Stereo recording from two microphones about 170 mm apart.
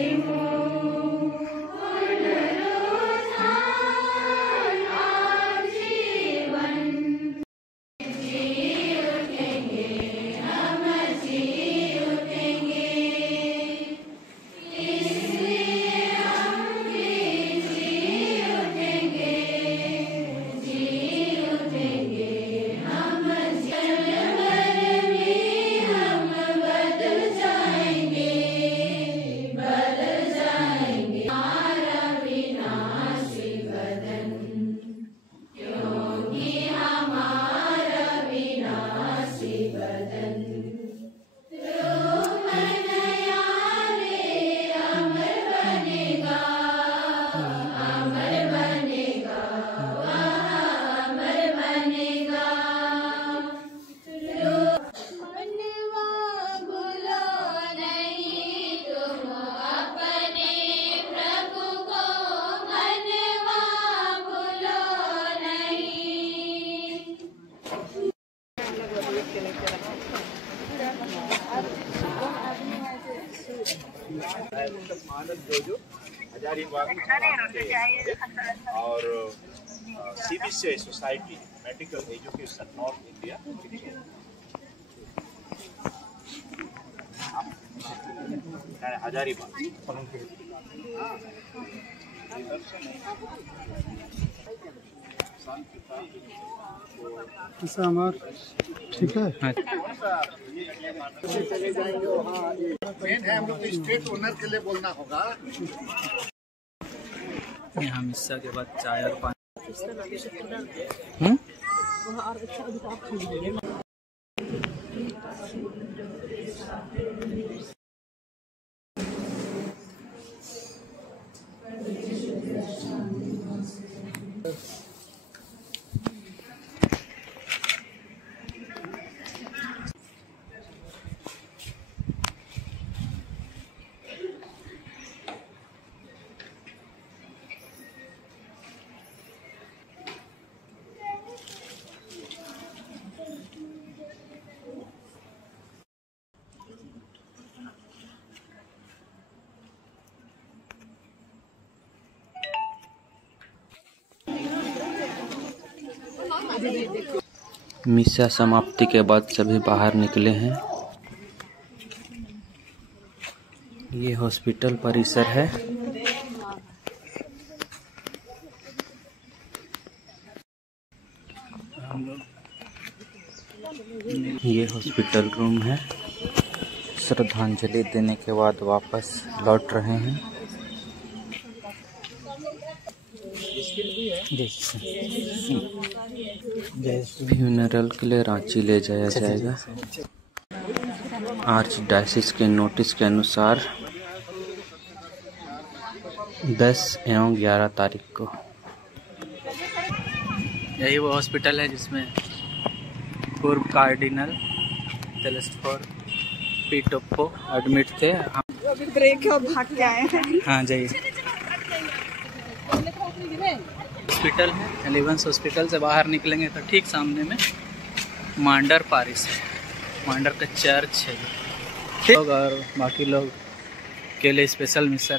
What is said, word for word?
और CBCI society medical education north India Hazaribagh हमार ठीक है। मेन है हम लोग स्टेट ओनर के लिए बोलना होगा। यहाँ मिस्सा के बाद चाय और पानी। मिसा समाप्ति के बाद सभी बाहर निकले हैं। ये हॉस्पिटल परिसर है। ये हॉस्पिटल रूम है। श्रद्धांजलि देने के बाद वापस लौट रहे हैं। फ्यूनरल के लिए रांची ले जाया जाएगा। आर्च डायसिस के नोटिस के अनुसार दस एवं ग्यारह तारीख को। यही वो हॉस्पिटल है जिसमें पूर्व cardinal Telesphore P Toppo admit थे। हम ब्रेक और भाग के आए हैं। हाँ जाइए। हॉस्पिटल है, एलिवेंस हॉस्पिटल से बाहर निकलेंगे तो ठीक सामने में मांडर पारिस है। मांडर का चर्च है। लोग और बाकी लोग के लिए स्पेशल मिशन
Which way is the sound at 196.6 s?
20° right (ahead or behind).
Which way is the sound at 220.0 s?
Centre (ahead or behind).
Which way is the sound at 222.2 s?
25° right (ahead or behind).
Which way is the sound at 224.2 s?
10° right (ahead or behind).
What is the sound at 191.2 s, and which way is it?
Speech, 15° right (ahead or behind).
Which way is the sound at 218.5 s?
Centre (ahead or behind).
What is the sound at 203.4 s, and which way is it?
Speech, 20° right (ahead or behind).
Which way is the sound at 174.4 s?
10° right (ahead or behind).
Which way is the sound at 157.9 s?
25° right (ahead or behind).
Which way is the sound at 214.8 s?
20° right (ahead or behind).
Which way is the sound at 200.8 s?
5° right (ahead or behind).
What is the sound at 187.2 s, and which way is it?
Speech, 20° right (ahead or behind).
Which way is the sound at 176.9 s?
15° right (ahead or behind).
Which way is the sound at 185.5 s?
45° left (ahead or behind).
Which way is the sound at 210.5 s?
10° right (ahead or behind).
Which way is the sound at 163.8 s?
15° right (ahead or behind).